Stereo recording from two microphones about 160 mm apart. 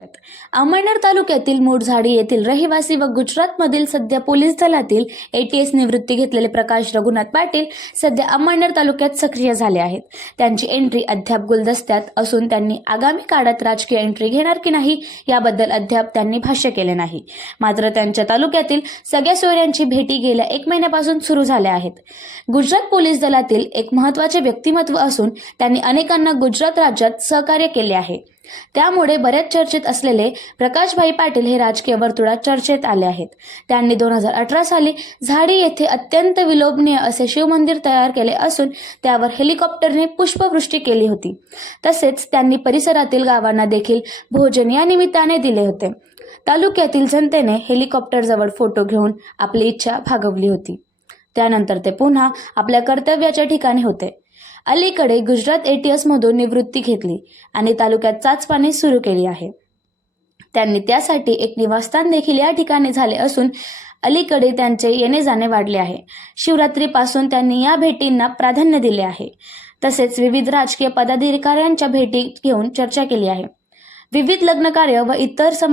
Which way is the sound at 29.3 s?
25° right (ahead or behind).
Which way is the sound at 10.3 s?
20° right (ahead or behind).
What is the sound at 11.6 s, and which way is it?
A woman's voice, 25° right (ahead or behind).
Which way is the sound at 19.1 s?
20° right (ahead or behind).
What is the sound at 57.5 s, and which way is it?
A woman's voice, 15° right (ahead or behind).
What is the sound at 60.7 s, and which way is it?
A woman's voice, 15° right (ahead or behind).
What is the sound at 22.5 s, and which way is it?
A woman's voice, 25° right (ahead or behind).